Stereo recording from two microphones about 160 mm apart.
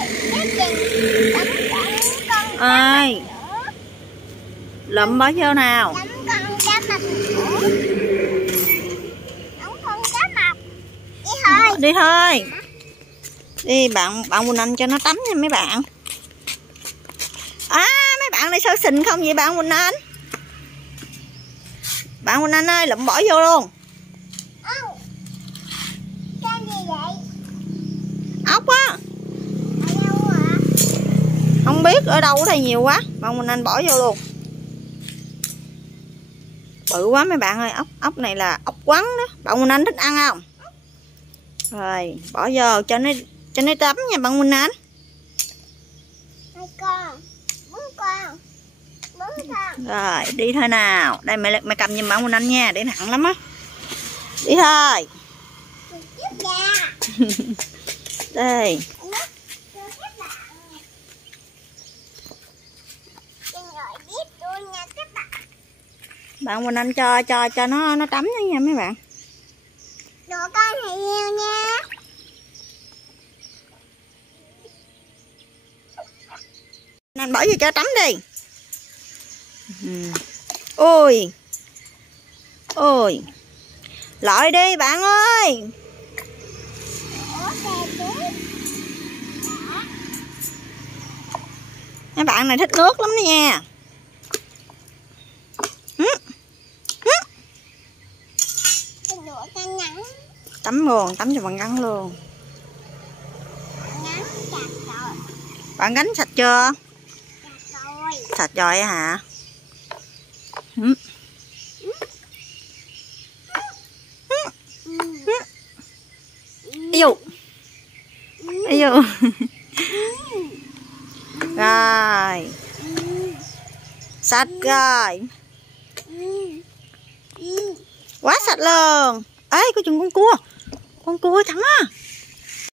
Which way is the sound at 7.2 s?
80° left.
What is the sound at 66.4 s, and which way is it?
Speech, 10° left (ahead or behind).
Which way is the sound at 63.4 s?
10° right (ahead or behind).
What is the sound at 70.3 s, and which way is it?
Speech, 5° left (ahead or behind).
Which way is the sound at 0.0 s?
70° left (ahead or behind).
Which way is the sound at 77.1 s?
5° left (ahead or behind).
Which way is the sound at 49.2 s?
5° left (ahead or behind).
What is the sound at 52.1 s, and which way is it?
Speech, 5° right (ahead or behind).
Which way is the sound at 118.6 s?
15° left (ahead or behind).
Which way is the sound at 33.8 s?
15° right (ahead or behind).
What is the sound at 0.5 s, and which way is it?
Vehicle, 90° left.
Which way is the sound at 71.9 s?
5° left (ahead or behind).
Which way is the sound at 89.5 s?
20° left (ahead or behind).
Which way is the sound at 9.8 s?
15° left (ahead or behind).